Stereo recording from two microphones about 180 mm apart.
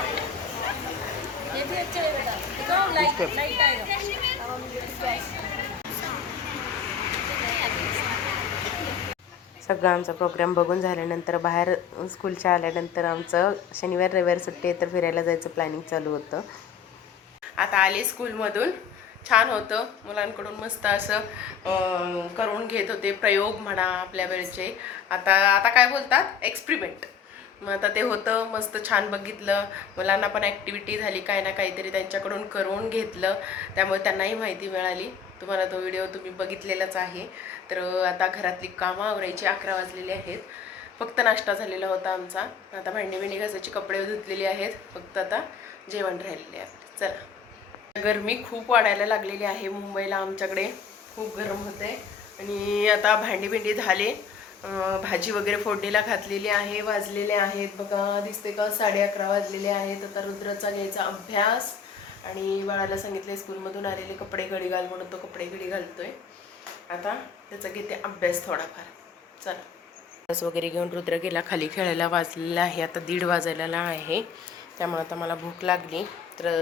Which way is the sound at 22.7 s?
10° right (ahead or behind).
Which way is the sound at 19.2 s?
5° right (ahead or behind).